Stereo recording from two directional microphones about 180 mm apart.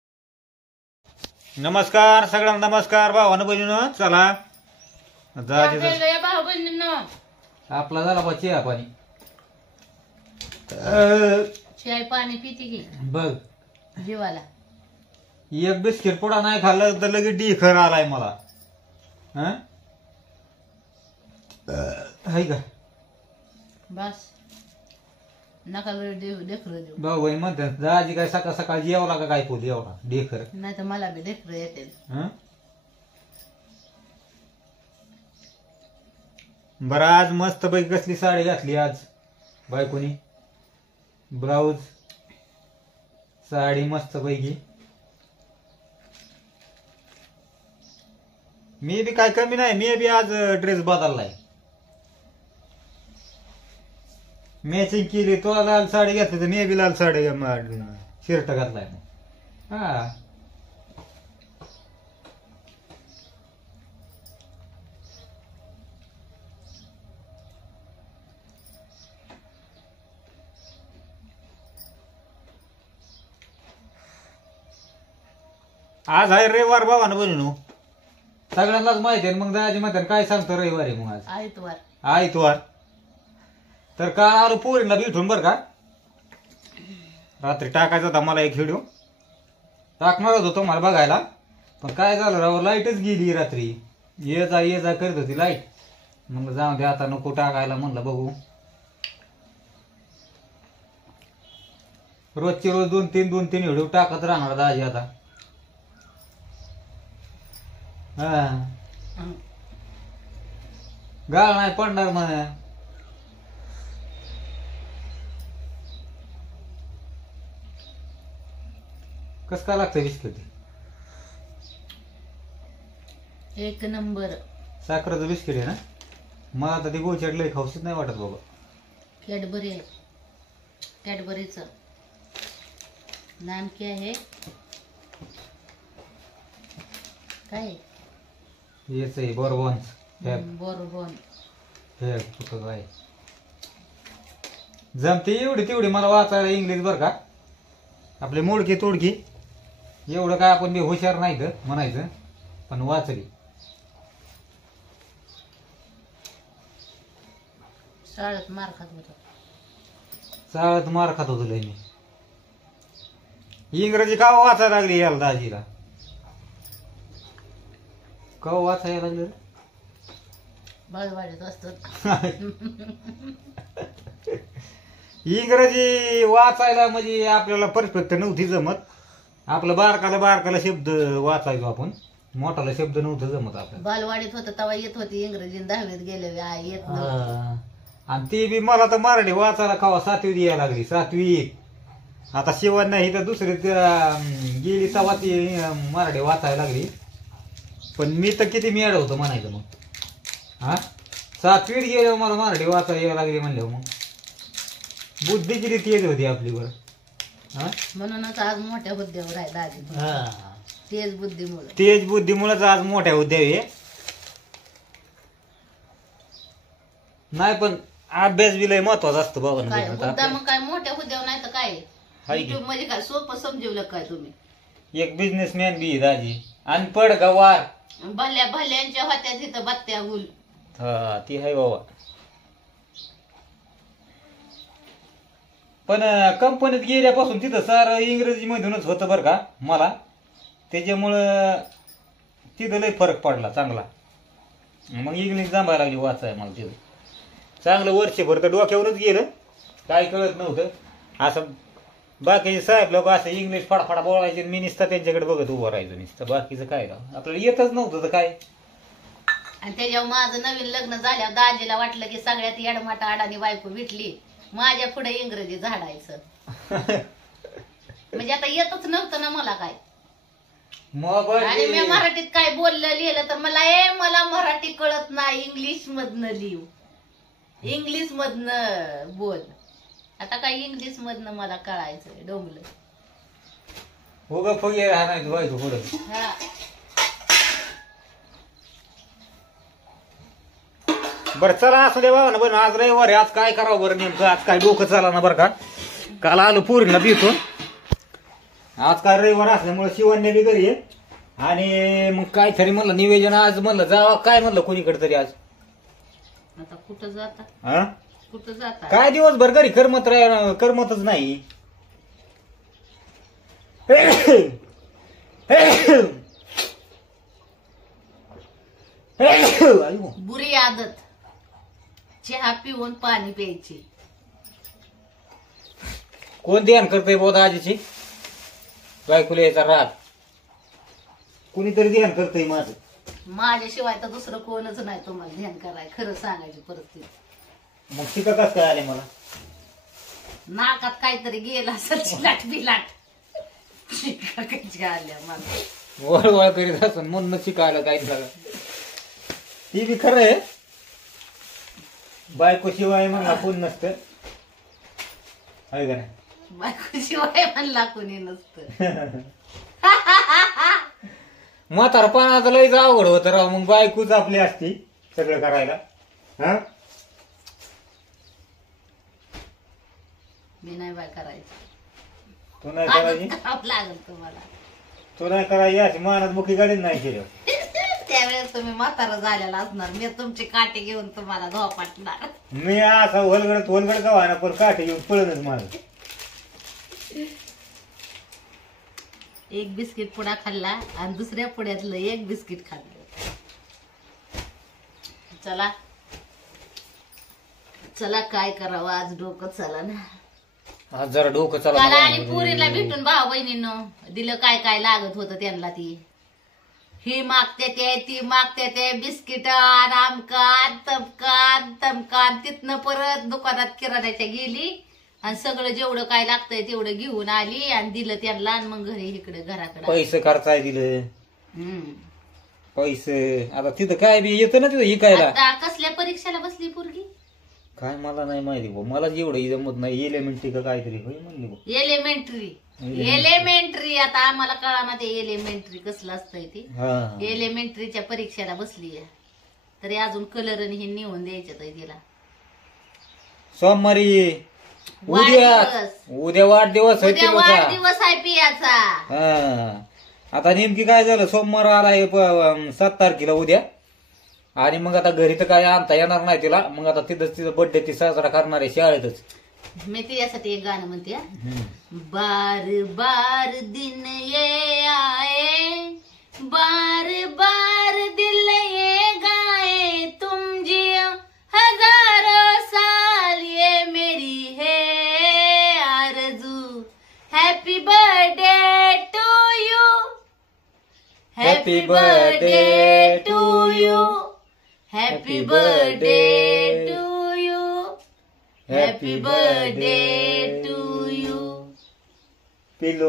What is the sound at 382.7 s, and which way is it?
A man's voice, 25° left (ahead or behind).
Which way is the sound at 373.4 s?
5° left (ahead or behind).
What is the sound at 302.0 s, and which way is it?
Speech, 30° left (ahead or behind).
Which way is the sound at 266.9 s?
10° right (ahead or behind).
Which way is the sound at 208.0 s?
20° left (ahead or behind).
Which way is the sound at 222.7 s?
5° left (ahead or behind).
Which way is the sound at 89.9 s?
5° right (ahead or behind).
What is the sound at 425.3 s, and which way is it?
A woman's voice, centre (ahead or behind).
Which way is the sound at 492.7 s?
20° left (ahead or behind).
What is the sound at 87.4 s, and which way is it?
A man's voice, 5° right (ahead or behind).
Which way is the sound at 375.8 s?
20° left (ahead or behind).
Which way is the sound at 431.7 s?
Centre (ahead or behind).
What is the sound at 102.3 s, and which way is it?
Speech, 5° right (ahead or behind).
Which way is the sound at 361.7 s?
25° left (ahead or behind).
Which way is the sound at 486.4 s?
30° left (ahead or behind).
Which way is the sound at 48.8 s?
5° right (ahead or behind).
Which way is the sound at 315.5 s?
25° left (ahead or behind).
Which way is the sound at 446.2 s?
25° left (ahead or behind).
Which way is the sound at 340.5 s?
10° left (ahead or behind).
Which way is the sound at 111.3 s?
5° right (ahead or behind).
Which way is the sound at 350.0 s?
30° left (ahead or behind).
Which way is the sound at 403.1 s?
Centre (ahead or behind).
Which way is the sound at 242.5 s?
10° right (ahead or behind).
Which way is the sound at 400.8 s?
25° left (ahead or behind).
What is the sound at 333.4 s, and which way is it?
A woman's voice, 5° left (ahead or behind).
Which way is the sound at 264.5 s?
Centre (ahead or behind).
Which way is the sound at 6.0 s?
15° left (ahead or behind).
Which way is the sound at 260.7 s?
5° left (ahead or behind).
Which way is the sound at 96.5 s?
10° right (ahead or behind).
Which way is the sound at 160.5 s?
5° right (ahead or behind).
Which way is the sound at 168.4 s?
10° right (ahead or behind).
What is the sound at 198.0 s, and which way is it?
A man's voice, 10° right (ahead or behind).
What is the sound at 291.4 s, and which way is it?
A man's voice, 10° right (ahead or behind).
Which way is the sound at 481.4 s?
25° left (ahead or behind).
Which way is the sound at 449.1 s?
25° left (ahead or behind).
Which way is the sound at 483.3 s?
25° left (ahead or behind).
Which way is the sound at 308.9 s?
20° left (ahead or behind).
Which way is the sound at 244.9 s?
10° right (ahead or behind).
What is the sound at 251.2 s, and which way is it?
A man's voice, 10° right (ahead or behind).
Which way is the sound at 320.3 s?
5° left (ahead or behind).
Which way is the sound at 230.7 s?
10° right (ahead or behind).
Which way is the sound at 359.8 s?
5° left (ahead or behind).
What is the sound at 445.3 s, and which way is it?
Speech, 25° left (ahead or behind).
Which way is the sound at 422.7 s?
30° left (ahead or behind).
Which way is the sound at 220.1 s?
10° left (ahead or behind).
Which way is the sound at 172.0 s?
10° right (ahead or behind).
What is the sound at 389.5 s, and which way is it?
Speech, centre (ahead or behind).